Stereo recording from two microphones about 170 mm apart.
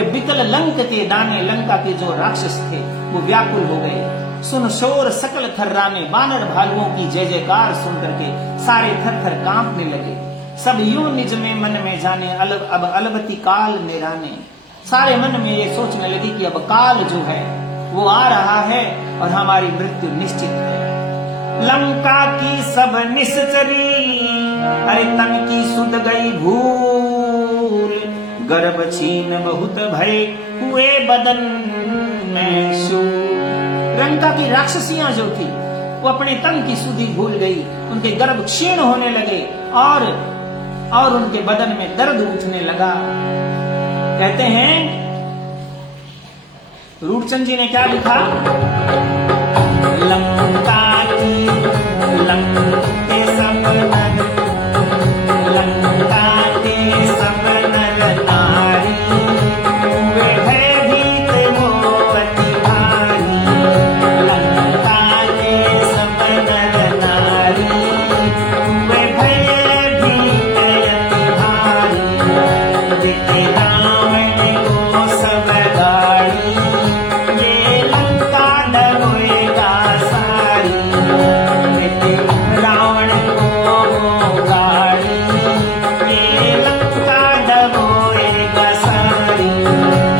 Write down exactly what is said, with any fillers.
विकल लंक के दाने लंका के जो राक्षस थे वो व्याकुल हो गए। सुन शोर सकल थर्राने, बानर भालुओं की जय जयकार सुन करके सारे थर थर कांपने लगे। सब यूं निज में मन में जाने, अलग अब अलबती काल निराने। सारे मन में ये सोचने लगे कि अब काल जो है वो आ रहा है और हमारी मृत्यु निश्चित है। लंका की सब निश्चरी, अरे तन की सुध गई भूल। गर्भ छीन बहुत भय हुए बदन में शूल। लंका की राक्षसियां जो थी वो अपने तन की सुधि भूल गई, उनके गर्भ क्षीण होने लगे और और उनके बदन में दर्द उठने लगा। कहते हैं रूपचंद जी ने क्या लिखा, लंका की लंके सब नर, लंका के सब नर नारी, वे भयभीत हो अति भारी। लंका के सब नर नारी, वे भयभीत अति भारी। दिखे रावण को सब गाड़ी, ये लंका डबोएगा सारी। दिखे रावण को गाड़ी, ये लंका डबोएगा सारी।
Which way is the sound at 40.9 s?
20° left (ahead or behind).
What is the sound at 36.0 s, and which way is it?
Speech, 20° left (ahead or behind).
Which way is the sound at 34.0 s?
20° left (ahead or behind).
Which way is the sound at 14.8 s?
25° left (ahead or behind).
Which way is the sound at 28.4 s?
20° left (ahead or behind).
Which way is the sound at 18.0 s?
25° left (ahead or behind).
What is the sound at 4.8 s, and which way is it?
A man's voice, 25° left (ahead or behind).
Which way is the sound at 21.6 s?
20° left (ahead or behind).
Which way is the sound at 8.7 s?
20° left (ahead or behind).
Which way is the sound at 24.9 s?
20° left (ahead or behind).